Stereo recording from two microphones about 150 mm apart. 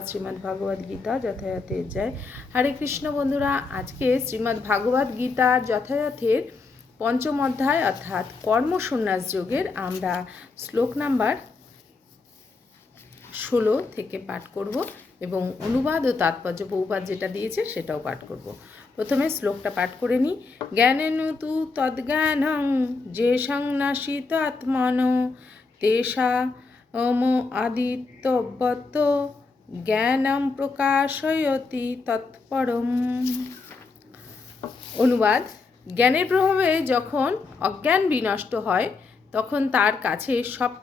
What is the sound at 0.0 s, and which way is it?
A woman's voice, 15° right (ahead or behind).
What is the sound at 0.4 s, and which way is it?
Speech, centre (ahead or behind).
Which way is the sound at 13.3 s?
10° right (ahead or behind).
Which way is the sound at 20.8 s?
10° right (ahead or behind).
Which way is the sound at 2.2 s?
15° right (ahead or behind).